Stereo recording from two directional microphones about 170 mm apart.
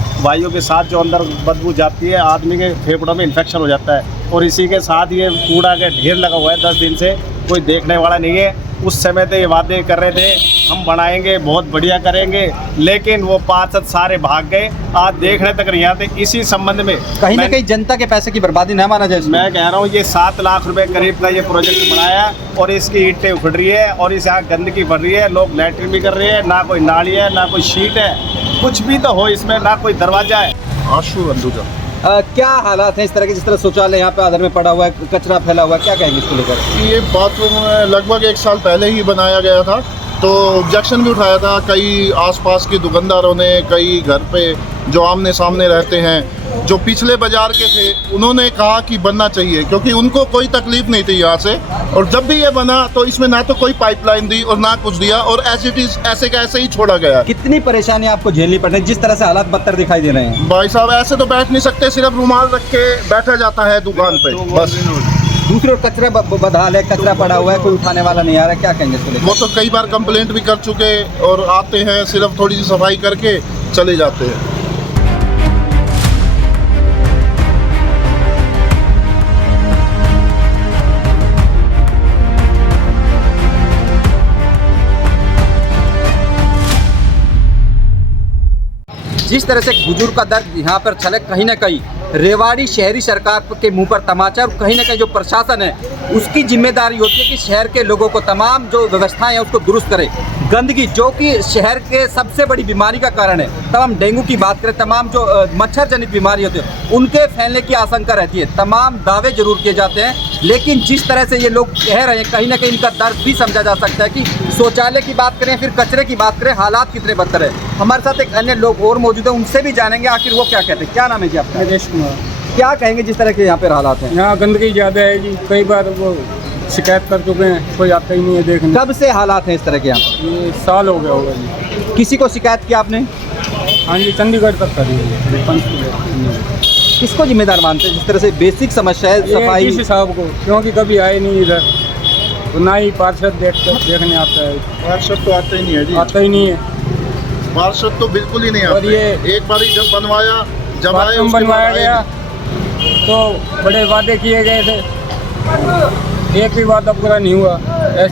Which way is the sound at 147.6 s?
15° left (ahead or behind).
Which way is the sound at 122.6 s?
5° left (ahead or behind).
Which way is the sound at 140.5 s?
30° right (ahead or behind).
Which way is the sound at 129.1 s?
20° left (ahead or behind).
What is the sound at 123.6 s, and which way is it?
Speech, 25° left (ahead or behind).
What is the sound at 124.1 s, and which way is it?
Speech, 30° right (ahead or behind).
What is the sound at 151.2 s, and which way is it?
Speech, 25° right (ahead or behind).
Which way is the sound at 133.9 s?
30° right (ahead or behind).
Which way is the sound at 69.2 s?
5° right (ahead or behind).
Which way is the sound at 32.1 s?
30° left (ahead or behind).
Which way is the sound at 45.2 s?
5° right (ahead or behind).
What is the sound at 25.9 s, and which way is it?
Speech, 35° right (ahead or behind).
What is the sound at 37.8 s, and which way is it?
Speech, 10° right (ahead or behind).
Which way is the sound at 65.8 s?
25° left (ahead or behind).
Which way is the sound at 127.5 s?
25° right (ahead or behind).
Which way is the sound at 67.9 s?
20° left (ahead or behind).